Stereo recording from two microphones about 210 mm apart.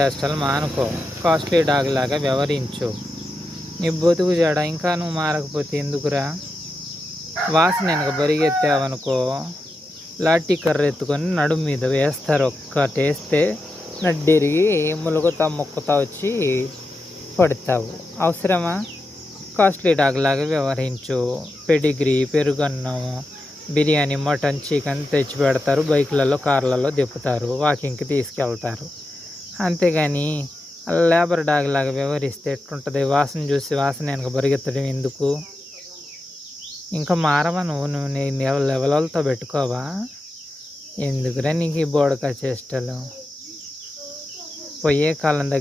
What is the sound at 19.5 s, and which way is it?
Speech, 5° left (ahead or behind).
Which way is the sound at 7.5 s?
15° right (ahead or behind).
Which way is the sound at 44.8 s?
5° left (ahead or behind).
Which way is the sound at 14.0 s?
10° left (ahead or behind).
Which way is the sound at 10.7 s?
5° left (ahead or behind).